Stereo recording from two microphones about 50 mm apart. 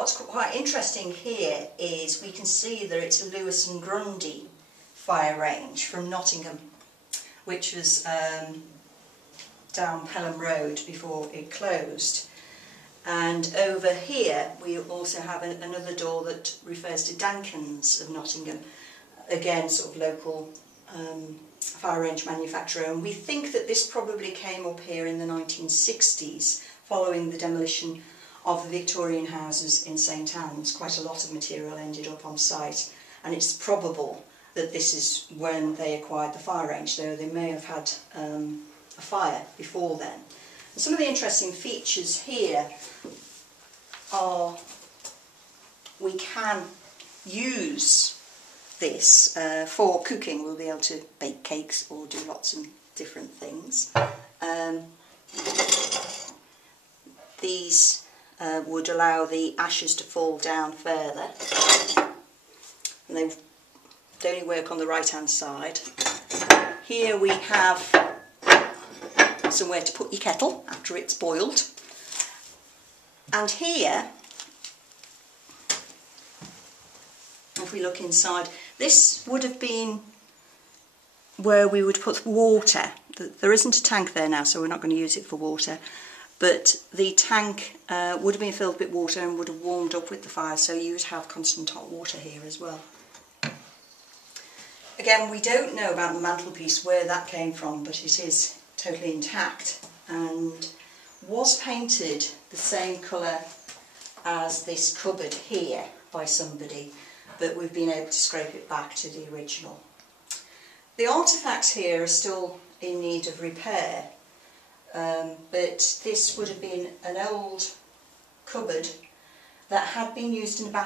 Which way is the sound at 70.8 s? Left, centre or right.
Left.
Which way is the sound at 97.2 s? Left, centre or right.
Centre.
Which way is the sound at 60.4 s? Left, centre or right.
Left.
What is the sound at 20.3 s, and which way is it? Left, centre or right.
Speech, left.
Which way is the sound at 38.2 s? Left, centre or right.
Centre.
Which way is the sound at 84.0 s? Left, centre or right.
Left.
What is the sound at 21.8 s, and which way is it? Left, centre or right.
Speech, left.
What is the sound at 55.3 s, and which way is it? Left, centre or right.
Filing, centre.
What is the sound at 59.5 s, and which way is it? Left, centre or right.
Speech, left.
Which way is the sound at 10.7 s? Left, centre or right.
Centre.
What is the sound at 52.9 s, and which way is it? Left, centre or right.
Speech, centre.